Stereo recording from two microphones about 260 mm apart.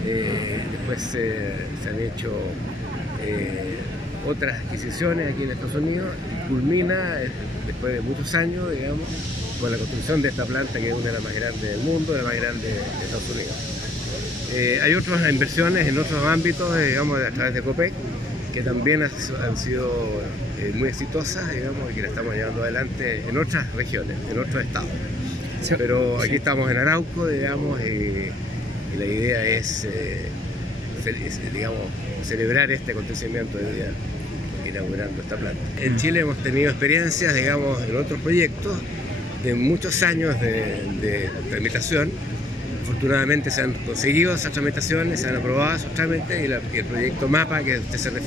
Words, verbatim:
Eh, después eh, se han hecho eh, otras adquisiciones aquí en Estados Unidos y culmina, eh, después de muchos años, digamos, con la construcción de esta planta que es una de las más grandes del mundo, la más grande de Estados Unidos. Eh, hay otras inversiones en otros ámbitos, digamos, a través de Copec, que también han sido eh, muy exitosas, digamos, y que la estamos llevando adelante en otras regiones, en otros estados. Pero aquí estamos en Arauco, digamos, y, y la idea es, eh, es, digamos, celebrar este acontecimiento de día, inaugurando esta planta. En Chile hemos tenido experiencias, digamos, en otros proyectos de muchos años de, de tramitación. Afortunadamente se han conseguido esas tramitaciones, se han aprobado esos trámites y, la, y el proyecto MAPA que usted se refiere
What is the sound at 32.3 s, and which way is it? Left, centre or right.
Speech, centre.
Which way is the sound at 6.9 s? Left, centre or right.
Right.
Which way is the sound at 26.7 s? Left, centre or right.
Centre.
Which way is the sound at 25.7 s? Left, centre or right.
Right.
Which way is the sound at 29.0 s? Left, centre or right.
Centre.